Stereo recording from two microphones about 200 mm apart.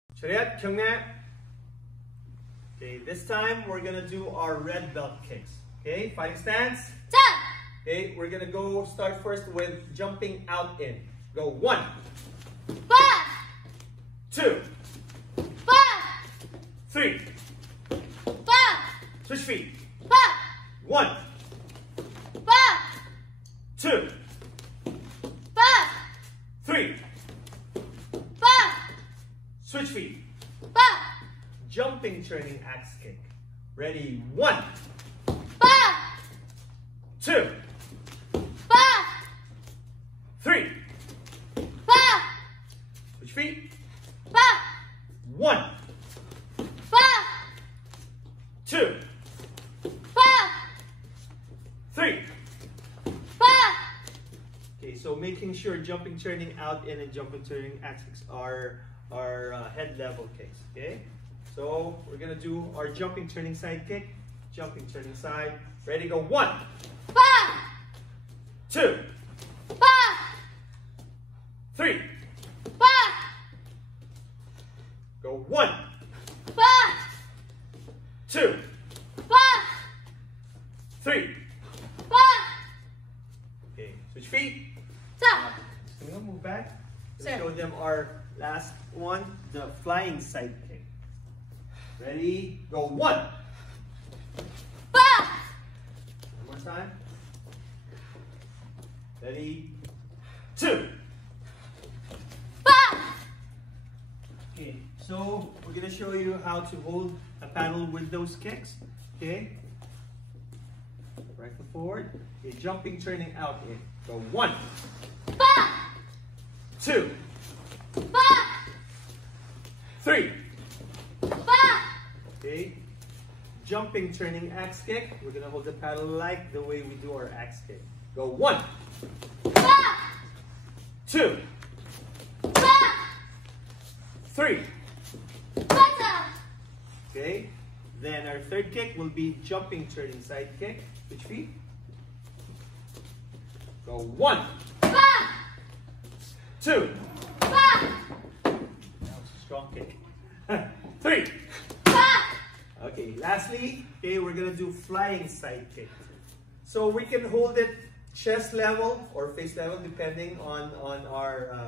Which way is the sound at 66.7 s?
Centre (ahead or behind).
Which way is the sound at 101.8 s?
Centre (ahead or behind).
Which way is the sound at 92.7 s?
20° left (ahead or behind).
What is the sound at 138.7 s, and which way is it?
Speech, 5° left (ahead or behind).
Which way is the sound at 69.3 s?
Centre (ahead or behind).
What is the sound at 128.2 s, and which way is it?
Speech, 10° left (ahead or behind).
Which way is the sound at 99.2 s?
10° left (ahead or behind).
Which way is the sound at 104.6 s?
25° left (ahead or behind).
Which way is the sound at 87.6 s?
10° left (ahead or behind).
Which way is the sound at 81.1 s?
5° left (ahead or behind).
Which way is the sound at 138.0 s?
10° left (ahead or behind).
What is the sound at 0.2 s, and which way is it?
Speech, 10° left (ahead or behind).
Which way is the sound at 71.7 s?
5° left (ahead or behind).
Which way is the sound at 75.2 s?
5° left (ahead or behind).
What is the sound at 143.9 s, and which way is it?
Speech, 10° left (ahead or behind).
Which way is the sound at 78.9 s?
Centre (ahead or behind).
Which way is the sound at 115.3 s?
Centre (ahead or behind).